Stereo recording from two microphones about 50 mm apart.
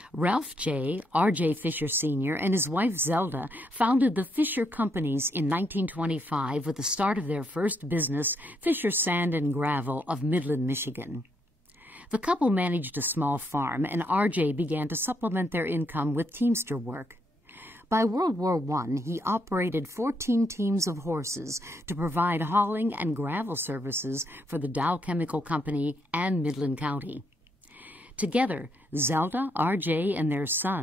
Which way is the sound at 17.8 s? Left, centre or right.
Right.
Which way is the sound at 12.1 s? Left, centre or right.
Right.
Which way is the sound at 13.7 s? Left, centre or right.
Right.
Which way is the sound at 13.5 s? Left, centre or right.
Right.